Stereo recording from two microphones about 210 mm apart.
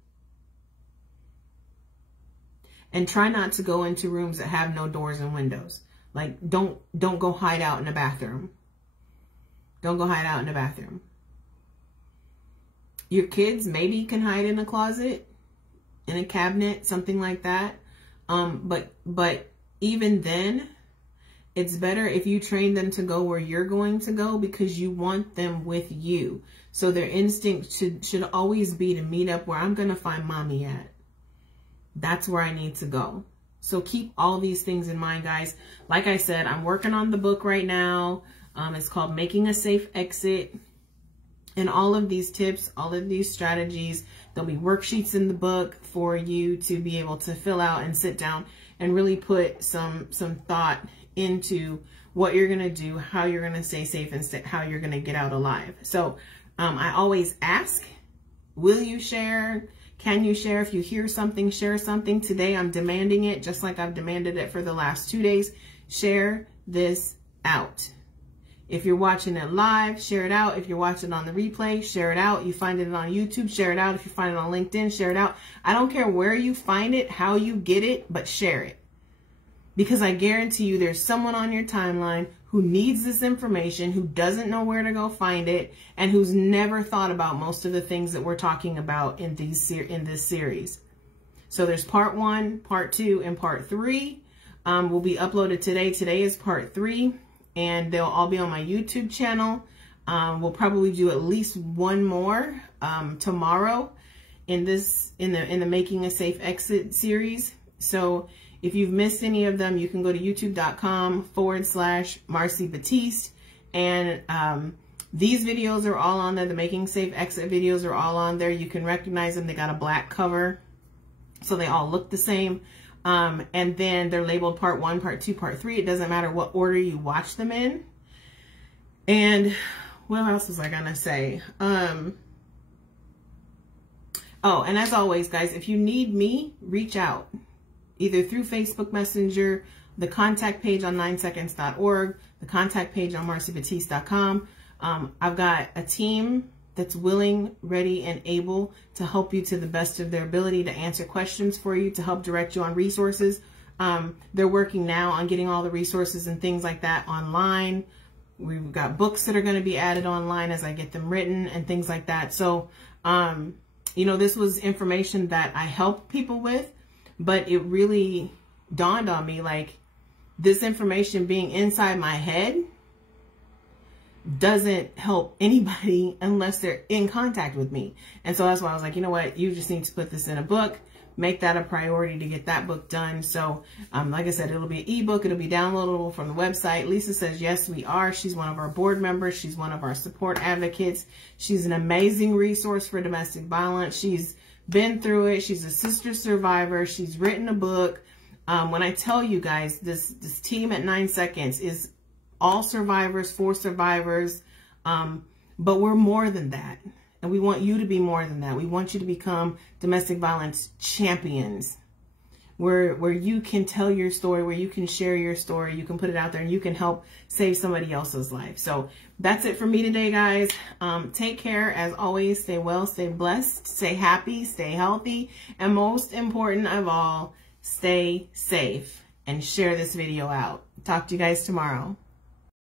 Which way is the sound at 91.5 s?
Centre (ahead or behind).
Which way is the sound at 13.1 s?
10° right (ahead or behind).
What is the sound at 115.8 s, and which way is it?
Speech, centre (ahead or behind).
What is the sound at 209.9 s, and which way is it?
Speech, 5° right (ahead or behind).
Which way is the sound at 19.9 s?
10° right (ahead or behind).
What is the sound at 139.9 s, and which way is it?
Speech, 5° right (ahead or behind).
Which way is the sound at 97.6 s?
5° right (ahead or behind).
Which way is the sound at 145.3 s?
5° right (ahead or behind).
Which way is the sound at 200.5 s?
Centre (ahead or behind).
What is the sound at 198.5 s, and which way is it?
Speech, centre (ahead or behind).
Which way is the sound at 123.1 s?
5° right (ahead or behind).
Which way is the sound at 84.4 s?
10° right (ahead or behind).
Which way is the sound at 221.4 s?
Centre (ahead or behind).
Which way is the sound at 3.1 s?
10° right (ahead or behind).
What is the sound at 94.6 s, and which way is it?
Speech, 5° right (ahead or behind).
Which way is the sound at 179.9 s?
Centre (ahead or behind).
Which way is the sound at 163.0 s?
Centre (ahead or behind).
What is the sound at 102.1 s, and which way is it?
Speech, 10° right (ahead or behind).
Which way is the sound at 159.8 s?
Centre (ahead or behind).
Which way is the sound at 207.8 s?
10° right (ahead or behind).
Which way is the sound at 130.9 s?
Centre (ahead or behind).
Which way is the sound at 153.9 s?
5° right (ahead or behind).